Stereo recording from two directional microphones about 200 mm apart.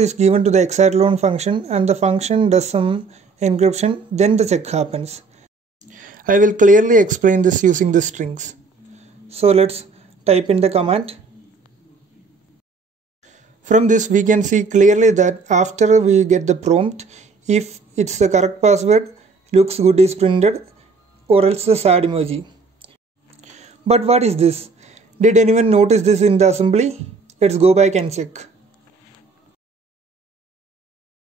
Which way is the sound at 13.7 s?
40° right (ahead or behind).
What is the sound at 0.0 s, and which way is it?
Speech, 35° right (ahead or behind).